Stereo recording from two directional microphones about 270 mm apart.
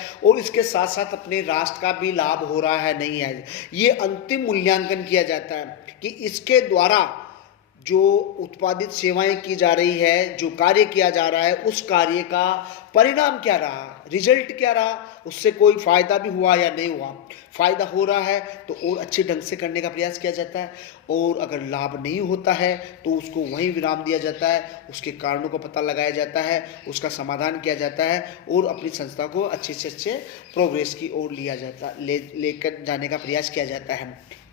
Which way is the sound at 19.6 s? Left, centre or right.
Left.